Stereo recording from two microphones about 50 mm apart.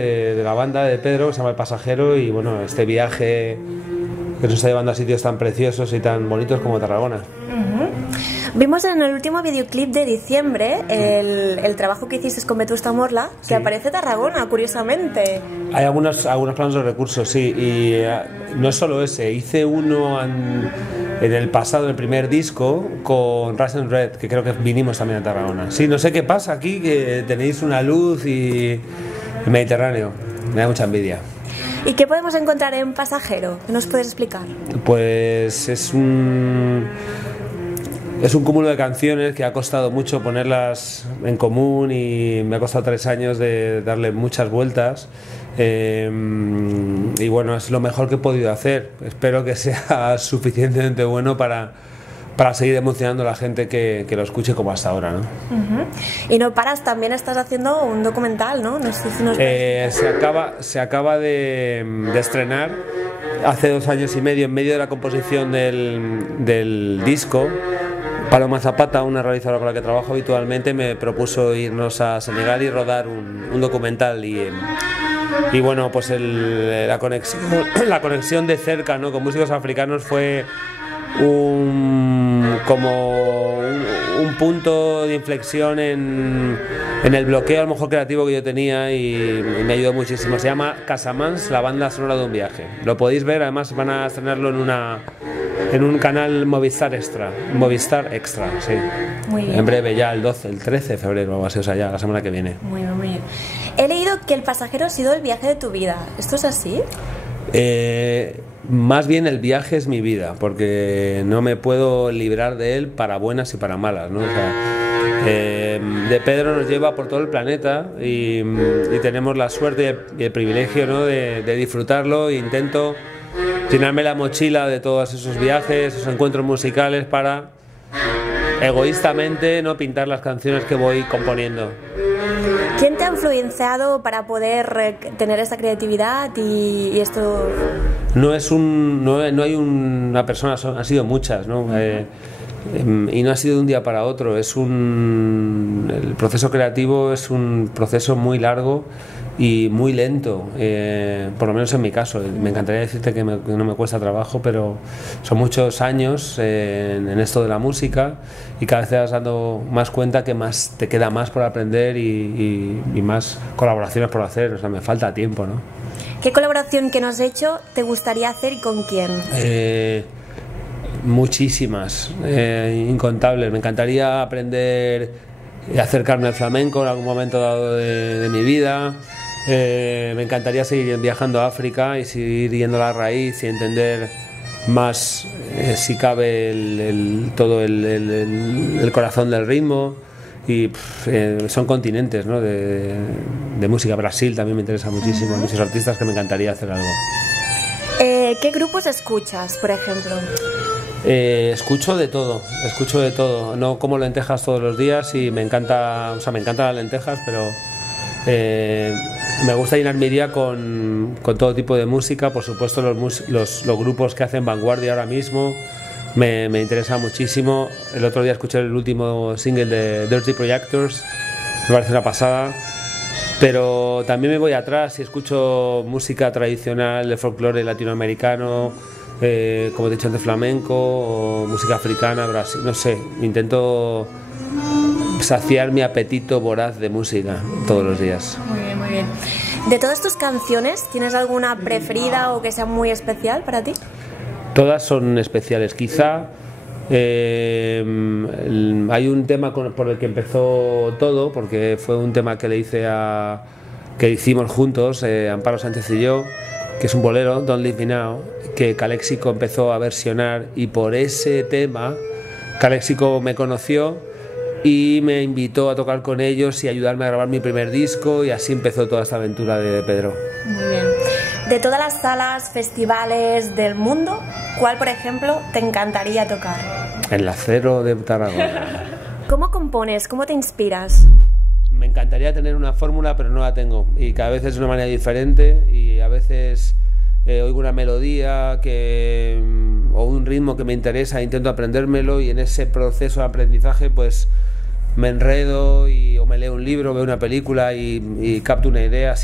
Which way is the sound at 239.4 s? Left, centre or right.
Right.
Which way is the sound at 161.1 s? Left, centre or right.
Centre.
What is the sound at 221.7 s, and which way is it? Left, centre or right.
A man's voice, centre.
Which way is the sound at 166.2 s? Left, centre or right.
Right.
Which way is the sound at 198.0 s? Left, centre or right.
Right.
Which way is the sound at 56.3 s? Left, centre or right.
Right.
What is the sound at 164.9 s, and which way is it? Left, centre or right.
Speech, right.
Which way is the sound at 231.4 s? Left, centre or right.
Centre.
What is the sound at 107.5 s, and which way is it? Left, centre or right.
Mantra, centre.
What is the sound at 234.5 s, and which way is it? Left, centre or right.
Music, left.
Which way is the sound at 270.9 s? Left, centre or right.
Right.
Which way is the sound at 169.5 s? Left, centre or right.
Centre.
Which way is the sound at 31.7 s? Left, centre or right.
Right.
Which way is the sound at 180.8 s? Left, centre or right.
Centre.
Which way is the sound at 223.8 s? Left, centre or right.
Centre.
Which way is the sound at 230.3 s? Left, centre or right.
Centre.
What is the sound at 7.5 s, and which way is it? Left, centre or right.
Music, right.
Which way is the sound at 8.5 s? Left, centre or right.
Right.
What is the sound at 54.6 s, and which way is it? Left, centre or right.
Speech, centre.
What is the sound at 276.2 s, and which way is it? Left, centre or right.
A woman's voice, right.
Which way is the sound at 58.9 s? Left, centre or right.
Right.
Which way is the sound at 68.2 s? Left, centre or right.
Left.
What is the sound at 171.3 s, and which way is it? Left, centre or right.
Speech, centre.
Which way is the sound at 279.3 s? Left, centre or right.
Right.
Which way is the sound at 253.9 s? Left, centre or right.
Centre.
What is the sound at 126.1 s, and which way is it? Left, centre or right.
A man's voice, right.